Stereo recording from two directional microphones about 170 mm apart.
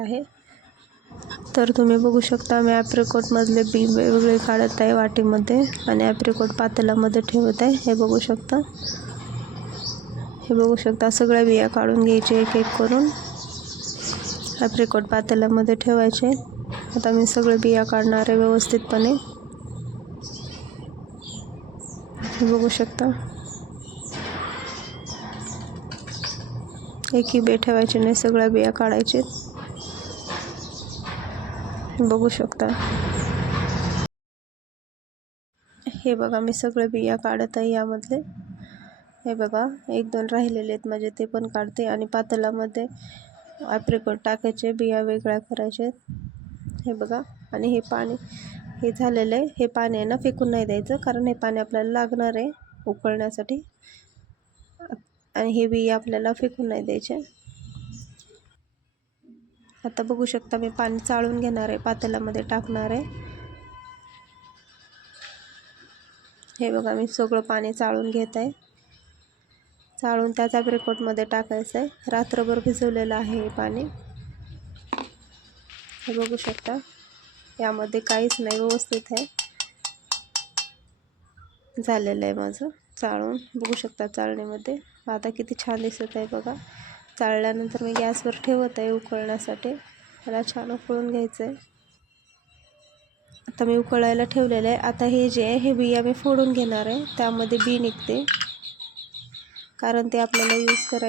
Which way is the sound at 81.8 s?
50° right (ahead or behind).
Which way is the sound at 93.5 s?
45° right (ahead or behind).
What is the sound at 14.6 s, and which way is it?
Speech, 55° right (ahead or behind).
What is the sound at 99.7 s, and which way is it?
A woman's voice, 50° right (ahead or behind).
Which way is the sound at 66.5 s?
45° right (ahead or behind).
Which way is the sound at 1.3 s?
65° right (ahead or behind).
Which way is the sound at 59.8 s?
50° right (ahead or behind).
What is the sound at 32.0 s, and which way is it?
Speech, 55° right (ahead or behind).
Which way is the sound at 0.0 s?
40° right (ahead or behind).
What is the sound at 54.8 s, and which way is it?
A woman's voice, 50° right (ahead or behind).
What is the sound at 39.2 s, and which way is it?
Speech, 50° right (ahead or behind).